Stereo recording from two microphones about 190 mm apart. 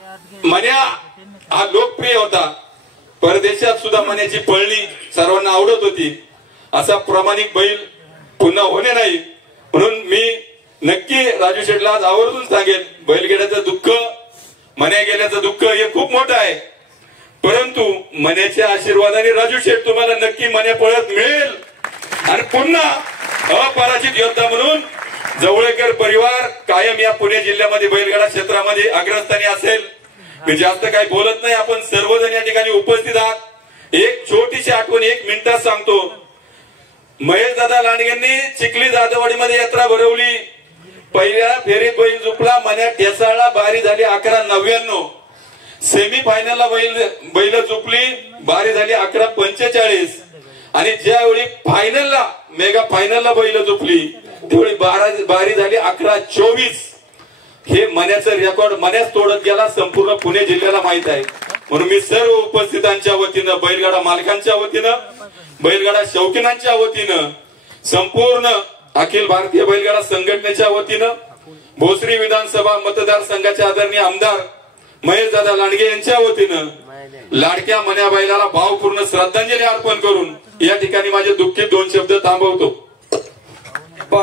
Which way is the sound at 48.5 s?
40° right (ahead or behind).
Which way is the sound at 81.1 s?
45° right (ahead or behind).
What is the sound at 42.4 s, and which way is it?
A man's voice, 40° right (ahead or behind).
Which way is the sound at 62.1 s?
45° right (ahead or behind).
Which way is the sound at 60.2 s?
40° right (ahead or behind).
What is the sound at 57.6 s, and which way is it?
A man's voice, 45° right (ahead or behind).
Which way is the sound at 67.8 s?
45° right (ahead or behind).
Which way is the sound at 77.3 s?
45° right (ahead or behind).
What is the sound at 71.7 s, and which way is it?
A man's voice, 45° right (ahead or behind).